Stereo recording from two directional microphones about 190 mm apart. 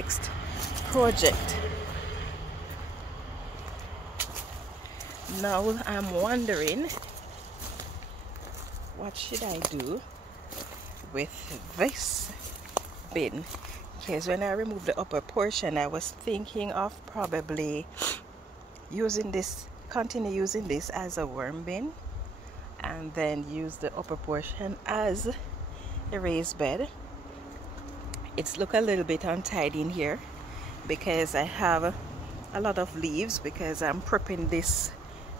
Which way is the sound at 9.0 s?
30° right (ahead or behind).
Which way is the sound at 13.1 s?
Centre (ahead or behind).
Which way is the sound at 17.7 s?
10° left (ahead or behind).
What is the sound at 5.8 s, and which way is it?
Speech, 5° left (ahead or behind).